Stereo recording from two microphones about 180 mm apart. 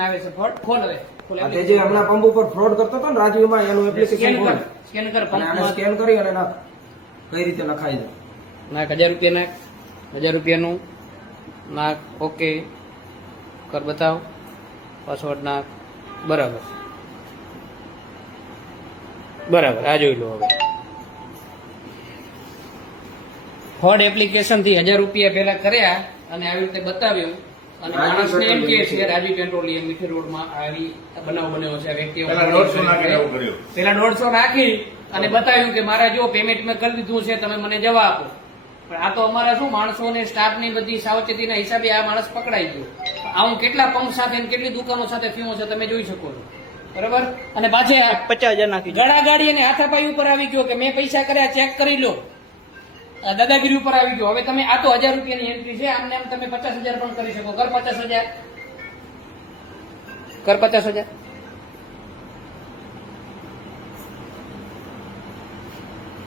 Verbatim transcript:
આવે છે ફ્રોડ ખોલ હવે ખોલ આ જે હમણાં પંપ ઉપર ફ્રોડ કરતો હતો ને રાજ્યમાં એનું એપ્લિકેશન ખોલ સ્કેન કર પંપ સ્કેન કરી અને નાખ કઈ રીતે લખાય છે નાખ હજાર રૂપિયા નાખ હજાર રૂપિયાનું નાખ ઓકે કર બતાવ પાસવર્ડ નાખ બરાબર બરાબર આ જોઈ લો હવે ફ્રોડ એપ્લિકેશન થી હજાર રૂપિયા પેલા કર્યા અને આવી રીતે બતાવ્યું અને માણસને એમ કે છે રાજી પેટ્રોલિયમ મીઠી રોડમાં આવી બનાવ બન્યો છે વ્યક્તિ પેલા દોઢસો નાખી અને બતાવ્યું કે મારા જો પેમેન્ટ મેં કરી દીધું છે તમે મને જવા આપો પણ આ તો અમારા શું માણસોને સ્ટાફની બધી સાવચેતીના હિસાબે આ માણસ પકડાઈ ગયો આવું કેટલા પંપ સાથે કેટલી દુકાનો સાથે થયું છે તમે જોઈ શકો છો બરાબર અને પાછે પચાસ હજાર નાખી ગળા ગાડી અને હાથાપાઈ ઉપર આવી ગયો કે મેં પૈસા કર્યા ચેક કરી લો દાદાગીરી ઉપર આવી ગયો હવે તમે આ તો હજાર રૂપિયાની એન્ટ્રી છે આમને આમ તમે પચાસ હજાર પણ કરી શકો કર પચાસ હજાર કર પચાસ હજાર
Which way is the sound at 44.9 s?
25° left (ahead or behind).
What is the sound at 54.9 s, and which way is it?
A man's voice, 25° left (ahead or behind).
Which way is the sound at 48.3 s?
Centre (ahead or behind).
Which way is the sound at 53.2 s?
30° left (ahead or behind).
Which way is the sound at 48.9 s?
35° left (ahead or behind).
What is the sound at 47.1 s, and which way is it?
A woman's voice, 30° left (ahead or behind).